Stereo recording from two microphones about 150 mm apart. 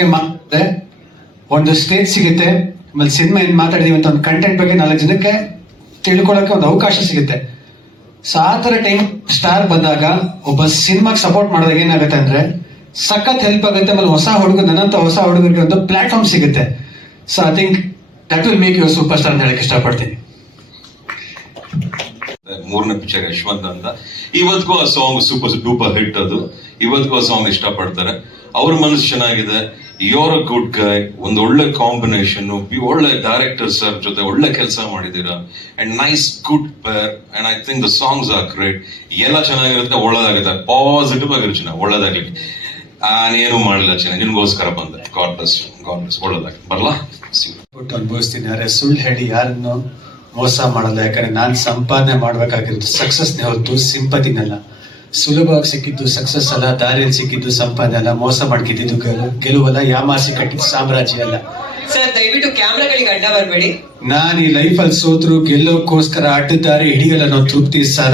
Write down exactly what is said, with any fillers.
ಒಂದು ಸ್ಟೇಜ್ ಸಿಗುತ್ತೆ, ಆಮೇಲೆ ಸಿನಿಮಾ ಏನ್ ಮಾತಾಡಿದೀವಿ ಅಂತ ಒಂದು ಕಂಟೆಂಟ್ ಬಗ್ಗೆ ನಾಲ್ಕು ಜನಕ್ಕೆ ತಿಳ್ಕೊಳಕ್ಕೆ ಒಂದು ಅವಕಾಶ ಸಿಗುತ್ತೆ. ಸೊ ಆ ತರ ಟೈಮ್ ಸ್ಟಾರ್ ಬಂದಾಗ ಒಬ್ಬ ಸಿನಿಮಾಗೆ ಸಪೋರ್ಟ್ ಮಾಡಿದಾಗ ಏನಾಗುತ್ತೆ ಅಂದ್ರೆ ಸಖತ್ ಹೆಲ್ಪ್ ಆಗುತ್ತೆ. ಆಮೇಲೆ ಹೊಸ ಹುಡುಗ ನನ್ನಂತ ಹೊಸ ಹುಡುಗರಿಗೆ ಒಂದು ಪ್ಲಾಟ್ಫಾರ್ಮ್ ಸಿಗುತ್ತೆ. So I think that will make you super star ಅಂತ ಹೇಳಕ್ ಇಷ್ಟಪಡ್ತೀನಿ. ಮೂರನೇ ಪಿಕ್ಚರ್ ಯಶವಂತ್ ಅಂತ, ಇವತ್ತಿಗೂ ಆ ಸಾಂಗ್ ಸೂಪರ್ ಡೂಪರ್ ಹಿಟ್. ಅದು ಇವತ್ತಿಗೂ ಆ ಸಾಂಗ್ ಇಷ್ಟಪಡ್ತಾರೆ. ಅವ್ರ ಮನಸ್ಸು ಚೆನ್ನಾಗಿದೆ. Your a good ಗಾಯ್. ಒಂದು ಒಳ್ಳೆ ಕಾಂಬಿನೇಷನ್, ಒಳ್ಳೆ ಡೈರೆಕ್ಟರ್ ಸರ್ ಜೊತೆ ಒಳ್ಳೆ ಕೆಲಸ ಮಾಡಿದೀರಾ. And nice good peer. And I think the songs R great. ಎಲ್ಲ ಚೆನ್ನಾಗಿರುತ್ತೆ, ಒಳ್ಳೇದಾಗುತ್ತೆ. ಪಾಸಿಟಿವ್ ಆಗಿರ್ತೀನಿ, ಒಳ್ಳೇದಾಗ್ಲಿ. ನಾನೇನು ಮಾಡಲಿಲ್ಲ, ಚೆನ್ನಾಗಿ ನಿನ್ಗೋಸ್ಕರ ಬಂದೆ. God bless you, god bless. ಒಳ್ಳೇದಾಗಿ ಬರಲಾ ಬಿಟ್ಟು ಅನುಭವಿಸ್ತೀನಿ. ಯಾರೇ ಸುಳ್ಳು ಹೇಳಿ ಯಾರನ್ನು ಮೋಸ ಮಾಡಲ್ಲ. ಯಾಕಂದ್ರೆ ನಾನು ಸಂಪಾದನೆ ಮಾಡ್ಬೇಕಾಗಿರೋದು ಸಕ್ಸಸ್ನೇ ಹೊರತು ಸಿಂಪತಿನಲ್ಲ. ಸುಲಭವಾಗಿ ಸಿಕ್ಕಿದ್ದು ಸಕ್ಸಸ್ ಅಲ್ಲ, ದಾರಿಯಲ್ಲಿ ಸಿಕ್ಕಿದ್ದು ಸಂಪಾದನೆ ಅಲ್ಲ, ಮೋಸ ಮಾಡ್ಕಿದ್ದು ಗೆಲುವಲ್ಲ, ಯಾಮಾಸಿ ಕಟ್ಟಿದ್ದು ಸಾಮ್ರಾಜ್ಯ ಅಲ್ಲ. ಸರ್ ದಯವಿಟ್ಟು ಕ್ಯಾಮ್ರಾಗಳಿಗೆ ಅಡ್ಡ ಬರಬೇಡಿ. ನಾನು ಈ ಲೈಫಲ್ಲಿ ಸೋತ್ರು ಗೆಲ್ಲೋಕ್ಕೋಸ್ಕರ ಅಡ್ಡ ದಾರಿ ಹಿಡಿಯಲ್ಲ ಅನ್ನೋ ತೃಪ್ತಿ ಸದಾ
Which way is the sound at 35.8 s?
25° right (ahead or behind).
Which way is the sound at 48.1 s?
25° right (ahead or behind).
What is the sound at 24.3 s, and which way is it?
Speech, 25° right (ahead or behind).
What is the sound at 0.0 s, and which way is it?
A man's voice, 25° right (ahead or behind).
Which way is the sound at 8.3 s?
25° right (ahead or behind).